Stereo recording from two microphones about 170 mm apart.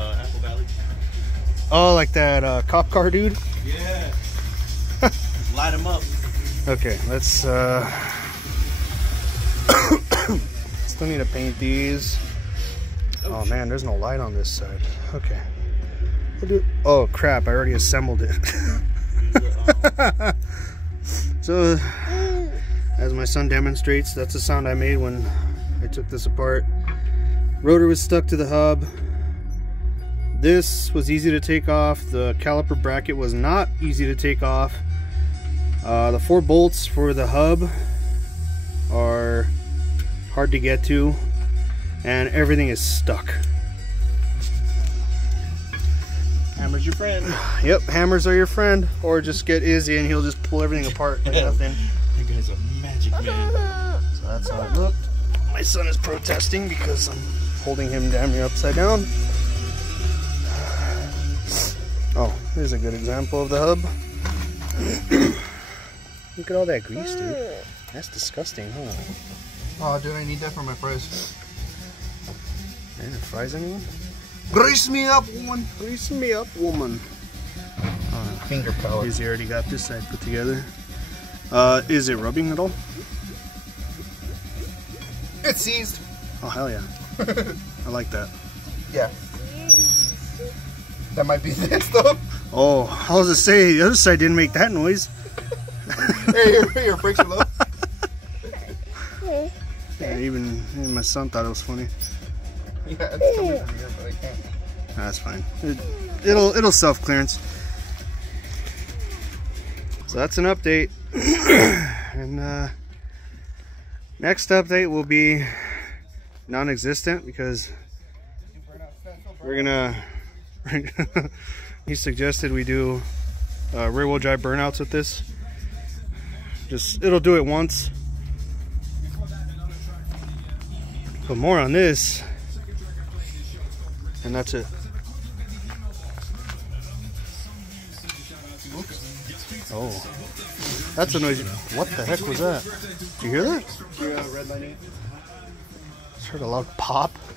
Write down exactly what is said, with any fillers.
Uh, Apple Valley. Oh, like that uh, cop car dude? Yeah. Just light him up. Okay, let's... Uh... Still need to paint these. Oh man, there's no light on this side. Okay. We'll do... Oh crap, I already assembled it. So, as my son demonstrates, that's the sound I made when I took this apart. Rotor was stuck to the hub. This was easy to take off. The caliper bracket was not easy to take off. Uh, the four bolts for the hub are hard to get to, and everything is stuck. Hammer's your friend. Yep, hammers are your friend. Or just get Izzy and he'll just pull everything apart like nothing. That guy's a magic man. So that's how it looked. My son is protesting because I'm holding him damn near upside down. Oh, here's a good example of the hub. Look at all that grease, dude. That's disgusting, huh? Oh, dude, I need that for my fries. And fries, anyone? Grease me up, woman. Grease me up, woman. Uh, Finger power. Izzy already got this side put together. Uh, is it rubbing at all? It's seized. Oh, hell yeah. I like that. Yeah. That might be this, though. Oh, I was gonna say, the other side didn't make that noise. Hey, your, your brakes are low. Yeah, even, even my son thought it was funny. Yeah, it's coming from here, but I can't. That's fine. It, it'll it'll self clearance. So that's an update. And uh, next update will be non-existent because we're gonna. He suggested we do uh, rear wheel drive burnouts with this. Just it'll do it once. But more on this. And that's it. Oh, that's a noise. What the heck was that? Did you hear that? Yeah, red lining. Just heard a loud pop.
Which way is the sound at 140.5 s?
5° left (ahead or behind).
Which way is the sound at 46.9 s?
45° right (ahead or behind).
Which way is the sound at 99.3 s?
45° left (ahead or behind).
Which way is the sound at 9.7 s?
15° left (ahead or behind).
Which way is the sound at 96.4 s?
20° left (ahead or behind).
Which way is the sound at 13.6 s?
15° left (ahead or behind).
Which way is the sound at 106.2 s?
5° left (ahead or behind).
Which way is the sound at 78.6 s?
20° left (ahead or behind).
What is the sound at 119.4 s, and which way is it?
A man's voice, 20° left (ahead or behind).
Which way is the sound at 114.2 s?
10° left (ahead or behind).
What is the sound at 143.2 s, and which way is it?
Speech, 15° left (ahead or behind).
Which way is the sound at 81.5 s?
25° left (ahead or behind).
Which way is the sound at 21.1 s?
15° left (ahead or behind).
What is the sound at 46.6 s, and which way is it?
Speech, 30° right (ahead or behind).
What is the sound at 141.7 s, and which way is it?
Speech, 5° right (ahead or behind).